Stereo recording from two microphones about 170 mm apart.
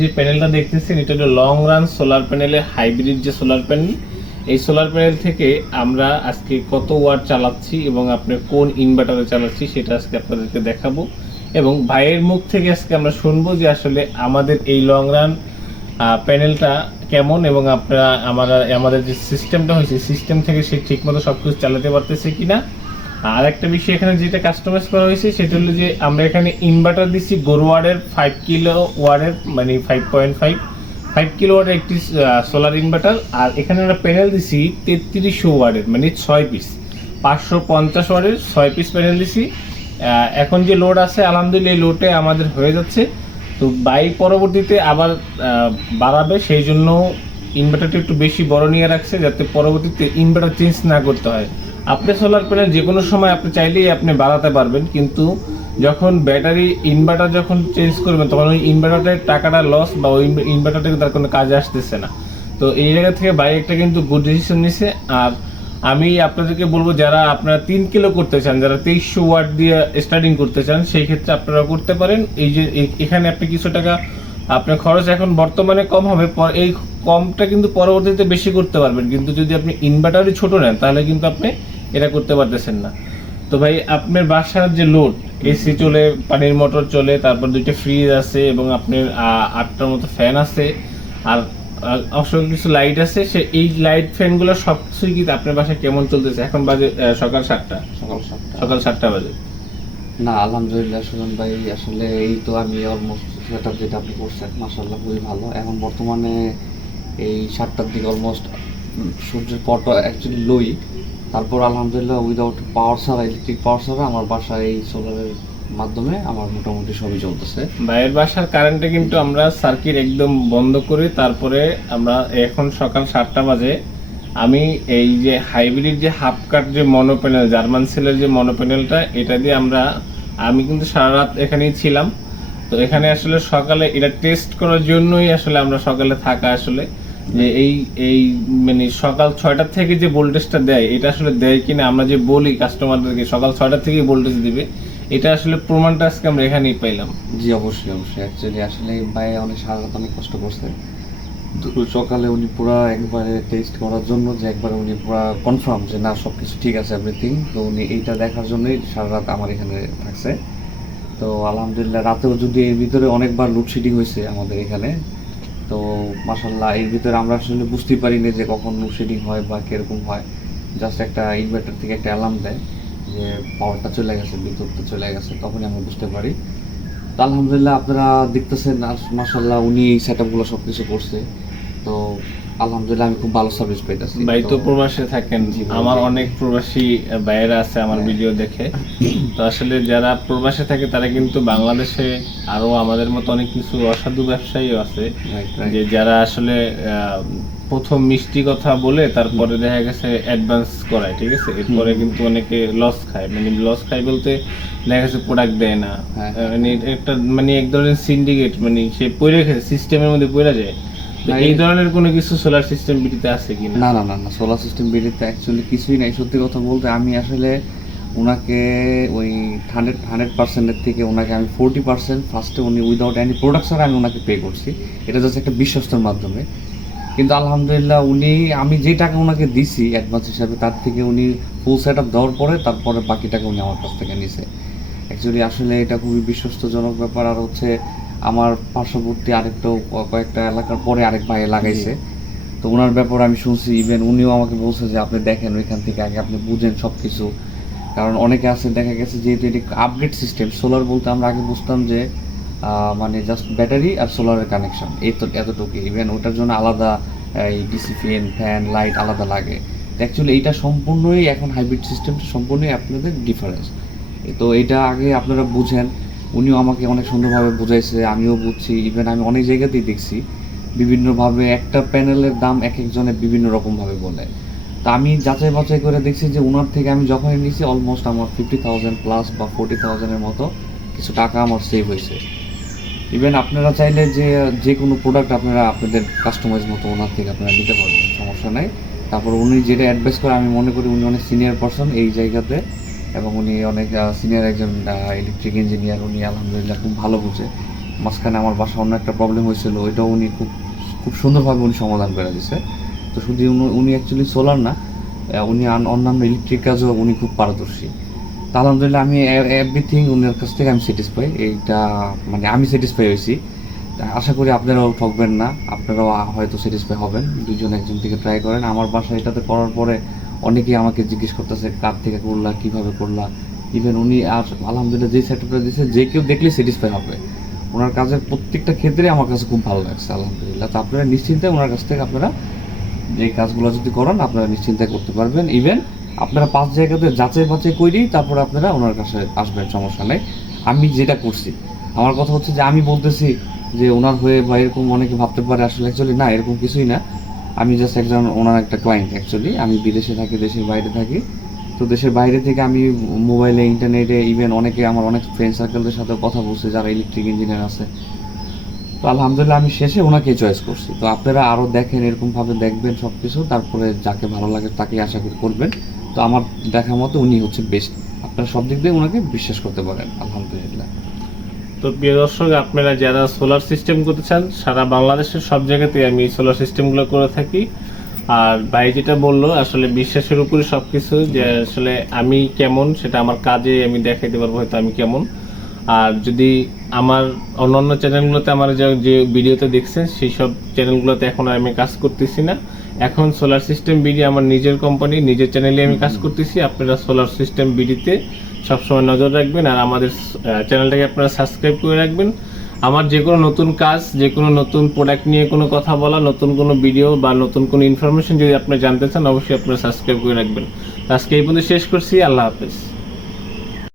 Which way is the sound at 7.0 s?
20° left (ahead or behind).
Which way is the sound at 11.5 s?
20° left (ahead or behind).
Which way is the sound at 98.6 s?
10° left (ahead or behind).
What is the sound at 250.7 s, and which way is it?
Speech, 20° left (ahead or behind).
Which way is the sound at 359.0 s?
20° left (ahead or behind).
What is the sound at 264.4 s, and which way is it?
Speech, 25° left (ahead or behind).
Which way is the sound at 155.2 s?
20° left (ahead or behind).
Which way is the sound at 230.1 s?
20° left (ahead or behind).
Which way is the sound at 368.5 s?
20° left (ahead or behind).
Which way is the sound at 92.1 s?
10° left (ahead or behind).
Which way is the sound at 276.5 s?
20° left (ahead or behind).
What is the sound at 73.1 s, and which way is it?
A man's voice, 10° left (ahead or behind).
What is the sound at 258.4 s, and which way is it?
Speech, 20° left (ahead or behind).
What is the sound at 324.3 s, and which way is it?
Speech, 20° left (ahead or behind).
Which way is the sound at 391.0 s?
10° left (ahead or behind).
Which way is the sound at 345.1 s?
20° left (ahead or behind).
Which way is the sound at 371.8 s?
10° left (ahead or behind).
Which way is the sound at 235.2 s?
20° left (ahead or behind).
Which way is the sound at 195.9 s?
Centre (ahead or behind).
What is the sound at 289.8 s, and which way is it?
Speech, 15° left (ahead or behind).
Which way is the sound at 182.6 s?
20° left (ahead or behind).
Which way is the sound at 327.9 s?
20° left (ahead or behind).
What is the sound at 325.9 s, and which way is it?
Speech, 20° left (ahead or behind).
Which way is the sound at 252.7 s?
15° left (ahead or behind).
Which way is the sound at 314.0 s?
20° left (ahead or behind).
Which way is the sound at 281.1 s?
25° left (ahead or behind).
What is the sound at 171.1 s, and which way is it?
Speech, 15° left (ahead or behind).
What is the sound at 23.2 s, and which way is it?
Speech, 15° left (ahead or behind).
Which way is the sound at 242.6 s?
15° left (ahead or behind).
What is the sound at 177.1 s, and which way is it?
Speech, 15° left (ahead or behind).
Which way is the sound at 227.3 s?
20° left (ahead or behind).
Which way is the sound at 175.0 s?
20° left (ahead or behind).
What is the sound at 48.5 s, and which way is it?
Speech, 15° left (ahead or behind).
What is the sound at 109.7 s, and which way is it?
Speech, 25° left (ahead or behind).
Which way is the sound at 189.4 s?
Centre (ahead or behind).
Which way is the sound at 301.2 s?
20° left (ahead or behind).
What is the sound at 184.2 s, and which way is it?
Speech, 10° left (ahead or behind).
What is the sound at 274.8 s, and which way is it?
Speech, 20° left (ahead or behind).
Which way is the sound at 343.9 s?
20° left (ahead or behind).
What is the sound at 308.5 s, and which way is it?
Speech, 15° left (ahead or behind).